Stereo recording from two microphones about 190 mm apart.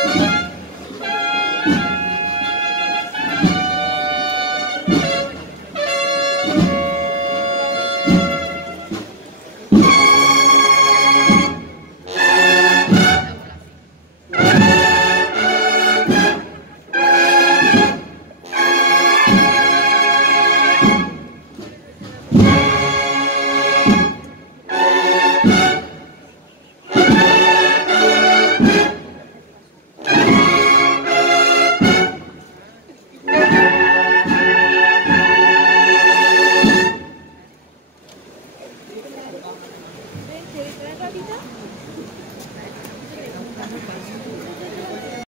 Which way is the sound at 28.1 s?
55° right (ahead or behind).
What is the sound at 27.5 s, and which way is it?
Music, 55° right (ahead or behind).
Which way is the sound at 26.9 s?
35° right (ahead or behind).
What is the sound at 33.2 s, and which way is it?
Music, 55° right (ahead or behind).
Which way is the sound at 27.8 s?
35° right (ahead or behind).